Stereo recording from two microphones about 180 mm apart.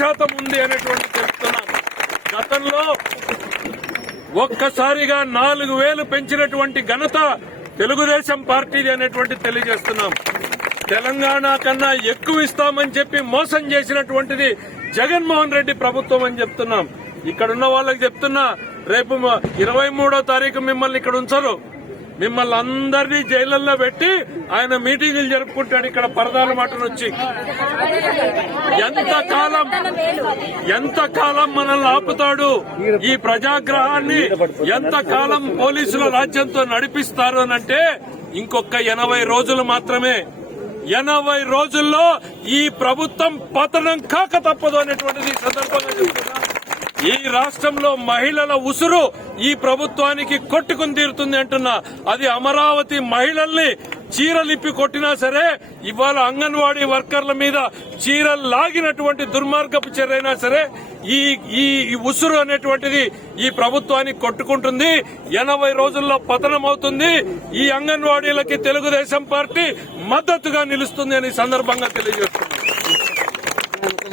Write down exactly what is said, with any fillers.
శాతం ఉంది అనేటువంటి తెలుపుతున్నాను. గతంలో ఒక్కసారిగా నాలుగు వేలు పెంచినటువంటి ఘనత తెలుగుదేశం పార్టీది అనేటువంటి తెలియజేస్తున్నాం. తెలంగాణ కన్నా ఎక్కువ ఇస్తామని చెప్పి మోసం చేసినటువంటిది జగన్మోహన్ రెడ్డి ప్రభుత్వం అని చెప్తున్నాం. ఇక్కడున్న వాళ్ళకి చెప్తున్నా, రేపు ఇరవై మూడో తారీఖు మిమ్మల్ని ఇక్కడ ఉంచరు, మిమ్మల్ని అందరినీ జైళ్లలో పెట్టి ఆయన మీటింగులు జరుపుకుంటాడు ఇక్కడ పరదాల మాటను వచ్చి. ఎంతకాలం ఎంతకాలం మనల్ని ఆపుతాడు? ఈ ప్రజాగ్రహాన్ని ఎంతకాలం పోలీసుల రాజ్యంతో నడిపిస్తారు అనంటే ఇంకొక ఎనభై రోజులు మాత్రమే. ఎనభై రోజుల్లో ఈ ప్రభుత్వం పతనం కాక తప్పదు అనేటువంటిది సందర్భంగా చెప్తున్నా. ఈ రాష్ట్రంలో మహిళల ఉసురు ఈ ప్రభుత్వానికి కొట్టుకుని తీరుతుంది అంటున్నా. అది అమరావతి మహిళల్ని చీరలిప్పి కొట్టినా సరే, ఇవాళ అంగన్వాడీ వర్కర్ల మీద చీరలు లాగినటువంటి దుర్మార్గపు చర్యైనా సరే ఈ ఈ ఉసురు అనేటువంటిది ఈ ప్రభుత్వానికి కొట్టుకుంటుంది. ఎనభై రోజుల్లో పతనం అవుతుంది. ఈ అంగన్వాడీలకి తెలుగుదేశం పార్టీ మద్దతుగా నిలుస్తుంది అని సందర్భంగా తెలియజేస్తుంది.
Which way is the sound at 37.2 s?
5° left (ahead or behind).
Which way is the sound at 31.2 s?
Centre (ahead or behind).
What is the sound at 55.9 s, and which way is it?
A man's voice, centre (ahead or behind).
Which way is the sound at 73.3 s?
30° right (ahead or behind).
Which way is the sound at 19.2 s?
Centre (ahead or behind).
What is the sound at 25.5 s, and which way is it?
A man's voice, 10° right (ahead or behind).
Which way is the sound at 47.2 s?
Centre (ahead or behind).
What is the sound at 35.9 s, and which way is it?
Speech, centre (ahead or behind).